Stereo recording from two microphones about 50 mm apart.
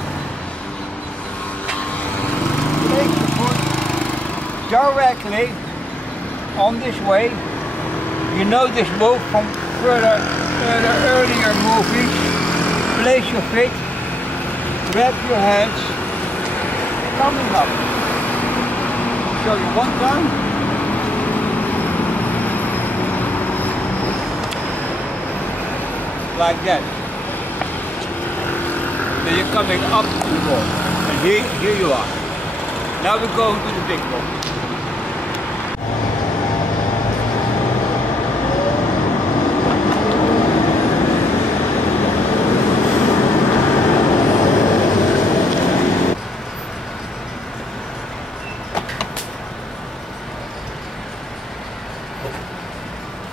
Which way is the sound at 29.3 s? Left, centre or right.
Centre.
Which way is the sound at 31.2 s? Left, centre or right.
Centre.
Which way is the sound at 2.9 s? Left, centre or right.
Centre.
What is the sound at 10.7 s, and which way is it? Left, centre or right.
Speech, left.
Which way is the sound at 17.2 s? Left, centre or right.
Left.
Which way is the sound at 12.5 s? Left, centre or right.
Left.